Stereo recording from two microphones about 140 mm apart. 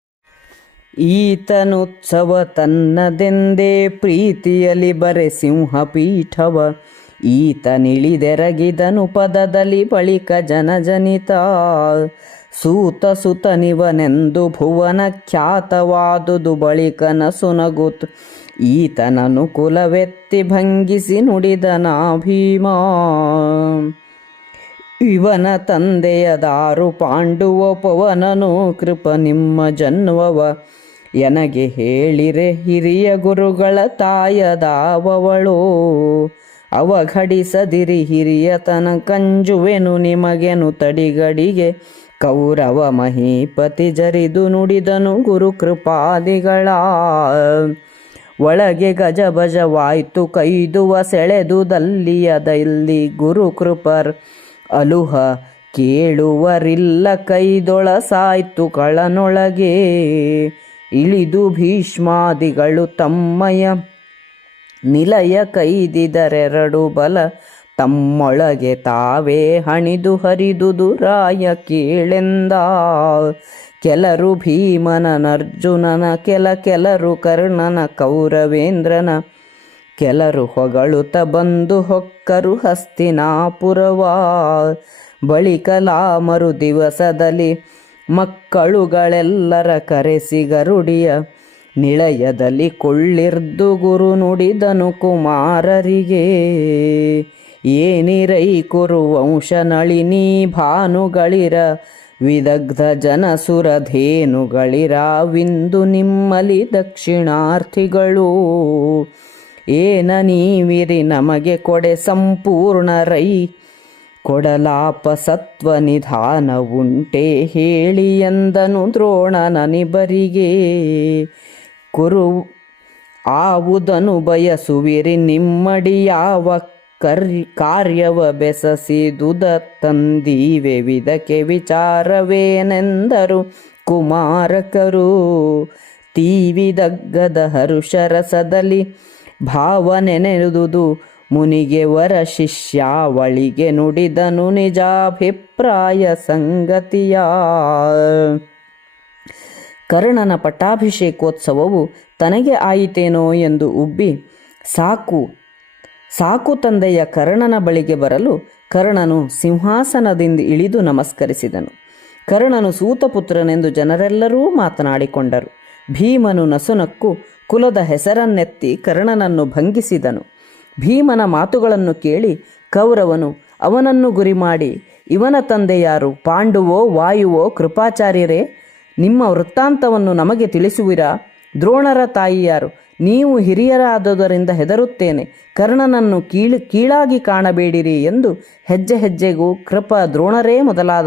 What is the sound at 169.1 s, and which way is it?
A woman's voice, 40° left (ahead or behind).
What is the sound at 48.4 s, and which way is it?
Speech, 15° left (ahead or behind).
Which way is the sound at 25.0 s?
45° left (ahead or behind).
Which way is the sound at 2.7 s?
35° left (ahead or behind).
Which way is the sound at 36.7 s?
45° left (ahead or behind).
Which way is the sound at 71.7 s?
25° left (ahead or behind).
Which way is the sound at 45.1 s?
25° left (ahead or behind).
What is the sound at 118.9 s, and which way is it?
Mantra, 35° left (ahead or behind).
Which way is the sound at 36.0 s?
25° left (ahead or behind).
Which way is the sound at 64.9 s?
25° left (ahead or behind).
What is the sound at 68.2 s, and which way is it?
Speech, 25° left (ahead or behind).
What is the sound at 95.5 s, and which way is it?
Mantra, 30° left (ahead or behind).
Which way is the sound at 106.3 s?
35° left (ahead or behind).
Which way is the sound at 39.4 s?
45° left (ahead or behind).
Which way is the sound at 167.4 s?
40° left (ahead or behind).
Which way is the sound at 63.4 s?
20° left (ahead or behind).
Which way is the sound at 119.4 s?
35° left (ahead or behind).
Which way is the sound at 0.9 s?
50° left (ahead or behind).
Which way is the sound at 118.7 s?
25° left (ahead or behind).